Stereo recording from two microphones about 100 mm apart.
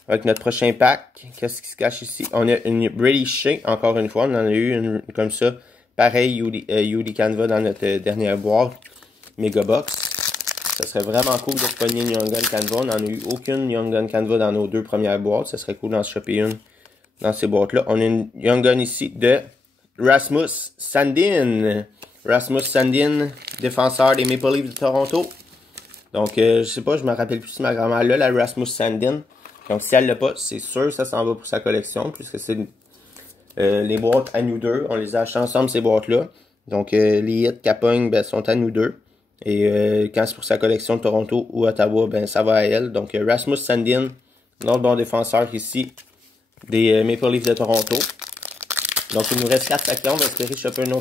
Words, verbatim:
Avec notre prochain pack, qu'est-ce qui se cache ici? On a une Brady Shea, encore une fois, on en a eu une comme ça. Pareil, Yuli, euh, Yuli Canva dans notre euh, dernière boîte, Mega Box. Ça serait vraiment cool de pogner une Young Gun Canva. On n'en a eu aucune Young Gun Canva dans nos deux premières boîtes. Ça serait cool d'en choper une dans ces boîtes-là. On a une Young Gun ici de Rasmus Sandin. Rasmus Sandin, défenseur des Maple Leafs de Toronto. Donc, euh, je sais pas, je me rappelle plus si ma grand-mère là, la Rasmus Sandin. Donc, si elle l'a pas, c'est sûr ça s'en va pour sa collection, puisque c'est euh, les boîtes à nous deux. On les a achetées ensemble, ces boîtes-là. Donc, euh, les hits Capogne, ben, sont à nous deux. Et euh, quand c'est pour sa collection de Toronto ou Ottawa, ben, ça va à elle. Donc, euh, Rasmus Sandin, notre bon défenseur ici, des euh, Maple Leafs de Toronto. Donc, il nous reste quatre paquets. On va espérer choper un autre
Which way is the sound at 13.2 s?
30° right (ahead or behind).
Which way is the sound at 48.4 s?
20° right (ahead or behind).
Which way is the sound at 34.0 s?
20° right (ahead or behind).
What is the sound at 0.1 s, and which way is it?
Speech, 15° right (ahead or behind).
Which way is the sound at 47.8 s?
5° left (ahead or behind).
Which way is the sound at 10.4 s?
Centre (ahead or behind).